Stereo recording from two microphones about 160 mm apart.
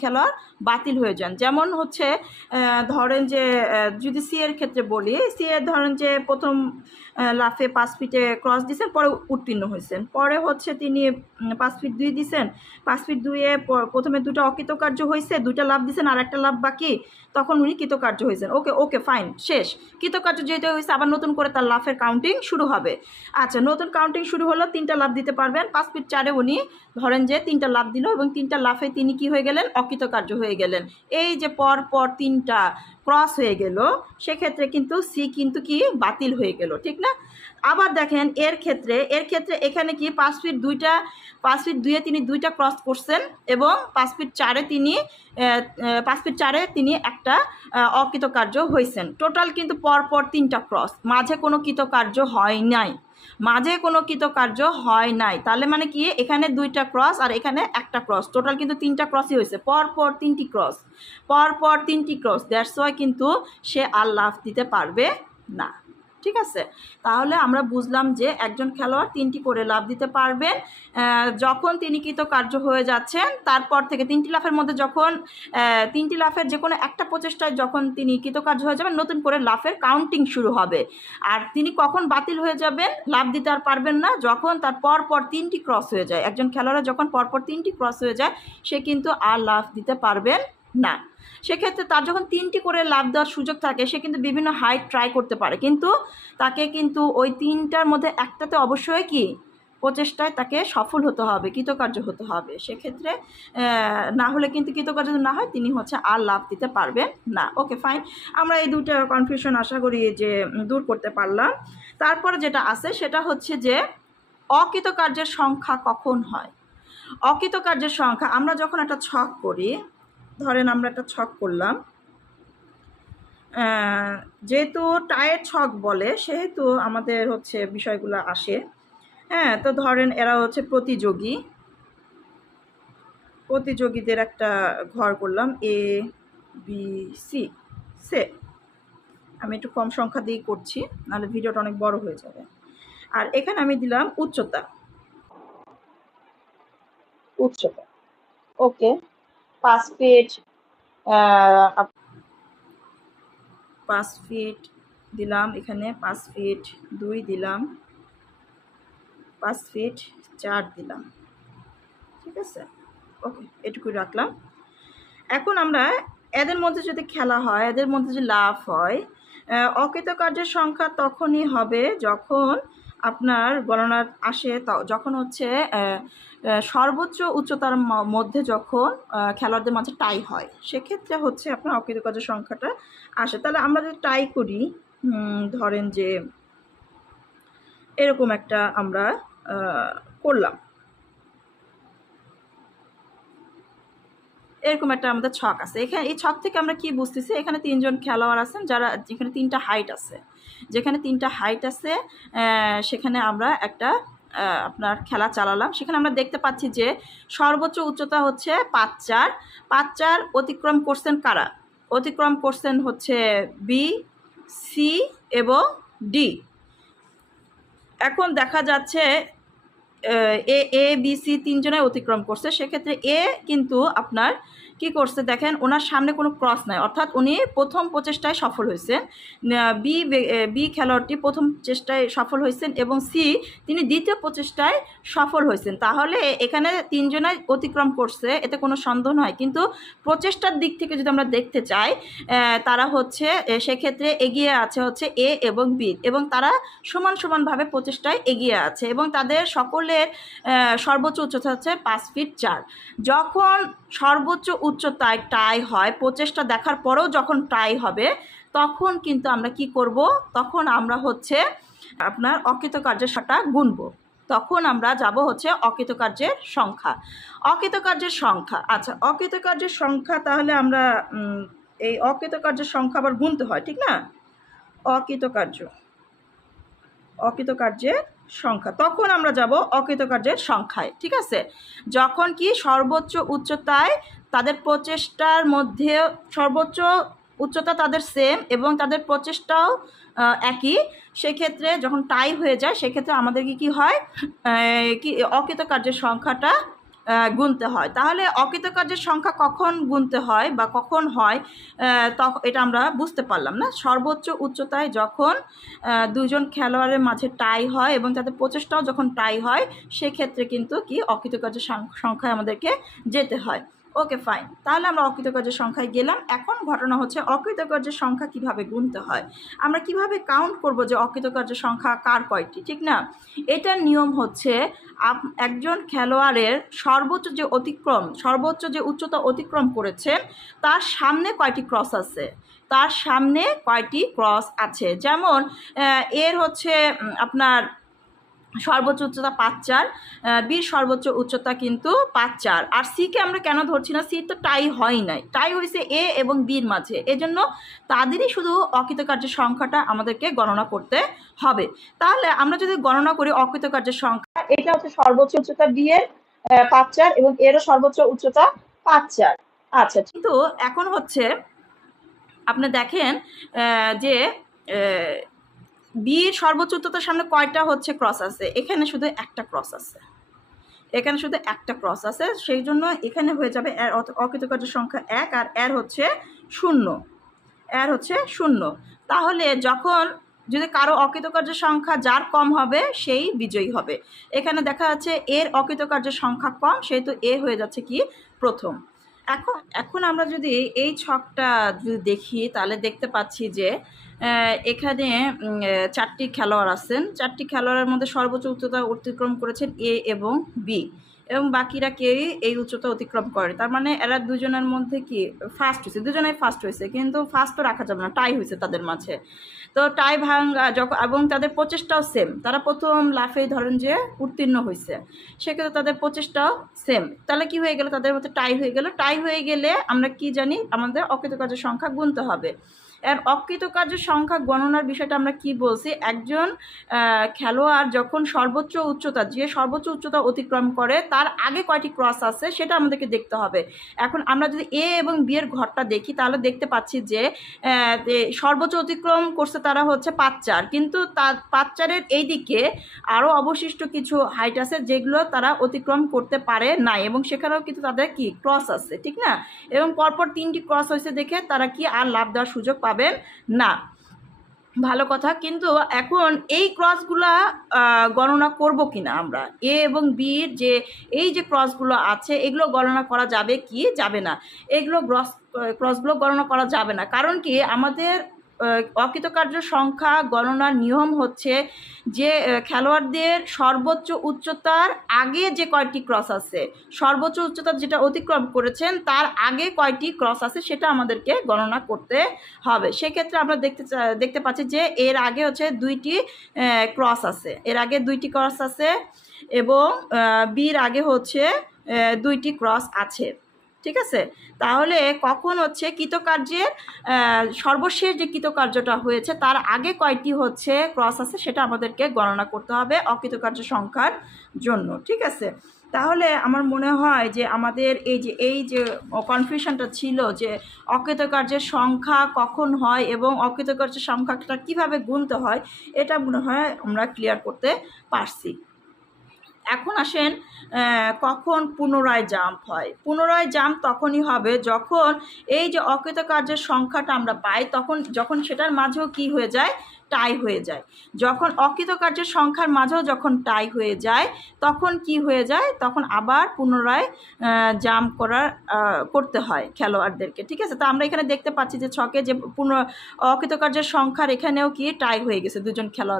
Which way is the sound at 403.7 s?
5° right (ahead or behind).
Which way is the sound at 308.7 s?
5° left (ahead or behind).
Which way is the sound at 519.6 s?
Centre (ahead or behind).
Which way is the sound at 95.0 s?
5° left (ahead or behind).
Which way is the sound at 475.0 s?
5° right (ahead or behind).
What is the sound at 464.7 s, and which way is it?
Speech, 10° right (ahead or behind).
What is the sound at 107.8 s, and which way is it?
A woman's voice, 25° left (ahead or behind).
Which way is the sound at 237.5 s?
Centre (ahead or behind).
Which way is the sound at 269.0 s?
25° left (ahead or behind).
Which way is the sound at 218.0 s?
Centre (ahead or behind).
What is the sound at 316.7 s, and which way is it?
A woman's voice, 5° left (ahead or behind).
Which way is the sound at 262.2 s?
20° left (ahead or behind).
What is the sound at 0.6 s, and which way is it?
Speech, 10° left (ahead or behind).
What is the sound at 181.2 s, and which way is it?
Speech, 10° left (ahead or behind).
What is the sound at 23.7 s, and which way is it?
A woman's voice, 10° left (ahead or behind).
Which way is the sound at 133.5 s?
5° left (ahead or behind).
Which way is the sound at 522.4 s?
Centre (ahead or behind).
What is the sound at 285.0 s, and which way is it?
A woman's voice, centre (ahead or behind).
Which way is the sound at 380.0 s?
Centre (ahead or behind).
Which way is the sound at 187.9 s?
10° left (ahead or behind).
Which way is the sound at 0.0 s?
20° left (ahead or behind).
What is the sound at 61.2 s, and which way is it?
Speech, centre (ahead or behind).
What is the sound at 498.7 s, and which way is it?
A woman's voice, 5° right (ahead or behind).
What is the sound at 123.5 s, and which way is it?
Speech, 10° left (ahead or behind).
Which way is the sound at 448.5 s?
20° right (ahead or behind).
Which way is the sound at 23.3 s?
20° left (ahead or behind).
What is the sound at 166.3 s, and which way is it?
Speech, 5° left (ahead or behind).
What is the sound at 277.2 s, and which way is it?
Speech, 10° left (ahead or behind).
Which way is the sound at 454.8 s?
5° right (ahead or behind).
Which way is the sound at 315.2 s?
25° left (ahead or behind).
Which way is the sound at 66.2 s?
5° left (ahead or behind).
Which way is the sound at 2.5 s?
20° left (ahead or behind).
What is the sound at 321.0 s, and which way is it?
A woman's voice, 5° right (ahead or behind).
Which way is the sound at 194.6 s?
5° left (ahead or behind).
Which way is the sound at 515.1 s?
15° left (ahead or behind).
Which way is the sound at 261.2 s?
Centre (ahead or behind).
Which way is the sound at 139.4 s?
10° left (ahead or behind).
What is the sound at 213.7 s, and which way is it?
A woman's voice, centre (ahead or behind).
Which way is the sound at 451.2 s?
10° right (ahead or behind).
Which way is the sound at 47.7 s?
5° left (ahead or behind).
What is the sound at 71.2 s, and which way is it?
A woman's voice, 5° left (ahead or behind).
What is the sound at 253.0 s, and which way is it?
Speech, 15° left (ahead or behind).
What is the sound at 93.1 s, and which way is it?
A woman's voice, centre (ahead or behind).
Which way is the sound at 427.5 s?
10° right (ahead or behind).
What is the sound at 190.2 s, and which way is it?
Speech, 10° left (ahead or behind).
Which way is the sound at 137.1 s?
10° left (ahead or behind).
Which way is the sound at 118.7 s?
15° left (ahead or behind).